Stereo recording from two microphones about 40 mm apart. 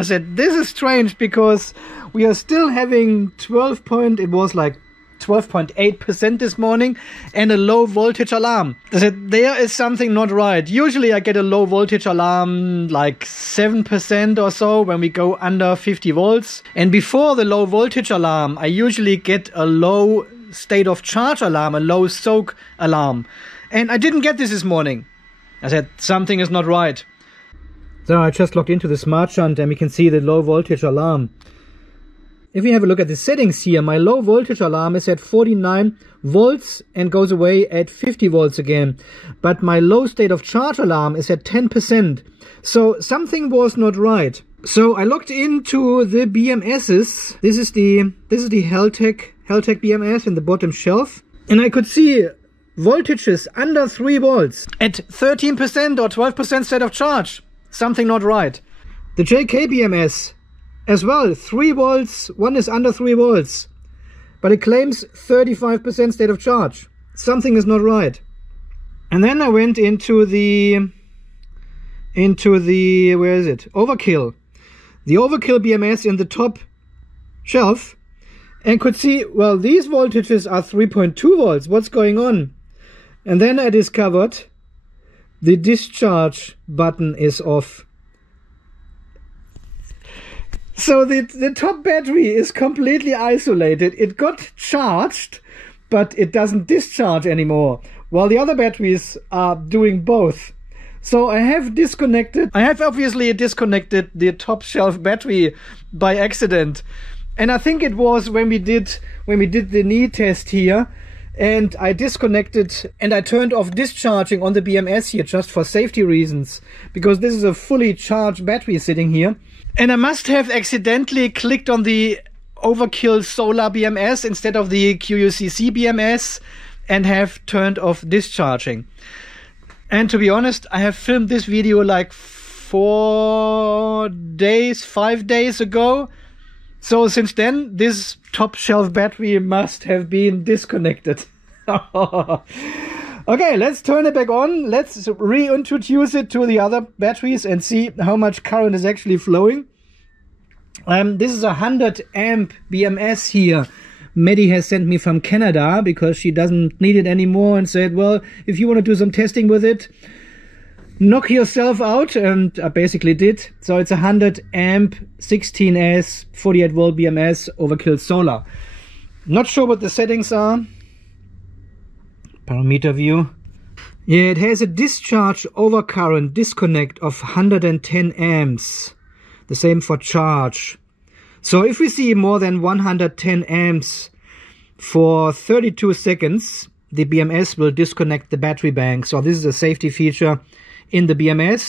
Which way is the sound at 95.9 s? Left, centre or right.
Right.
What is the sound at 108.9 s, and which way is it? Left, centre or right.
Speech, left.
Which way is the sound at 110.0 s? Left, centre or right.
Right.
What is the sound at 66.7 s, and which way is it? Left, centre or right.
Speech, left.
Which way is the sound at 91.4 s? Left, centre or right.
Right.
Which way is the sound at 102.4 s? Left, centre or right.
Left.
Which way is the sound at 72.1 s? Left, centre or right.
Centre.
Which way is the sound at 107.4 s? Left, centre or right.
Left.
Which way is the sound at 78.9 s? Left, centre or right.
Left.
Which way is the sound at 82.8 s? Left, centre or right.
Left.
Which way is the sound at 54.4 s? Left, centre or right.
Left.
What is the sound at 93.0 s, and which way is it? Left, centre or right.
Speech, right.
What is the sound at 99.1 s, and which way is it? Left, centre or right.
Speech, right.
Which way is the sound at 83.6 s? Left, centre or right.
Left.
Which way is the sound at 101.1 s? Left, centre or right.
Right.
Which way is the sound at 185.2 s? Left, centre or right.
Left.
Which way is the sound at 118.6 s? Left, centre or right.
Right.